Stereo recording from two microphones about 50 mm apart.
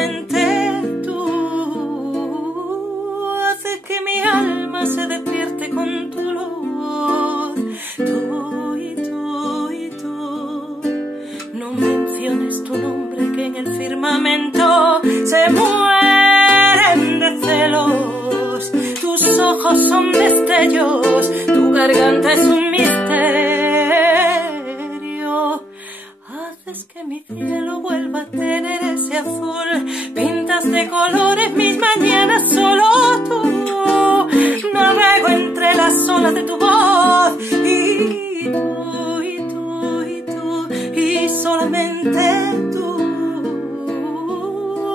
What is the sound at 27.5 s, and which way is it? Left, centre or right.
Music, right.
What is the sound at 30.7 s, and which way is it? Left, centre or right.
Music, right.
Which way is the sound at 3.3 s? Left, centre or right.
Right.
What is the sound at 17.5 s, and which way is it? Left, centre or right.
Music, right.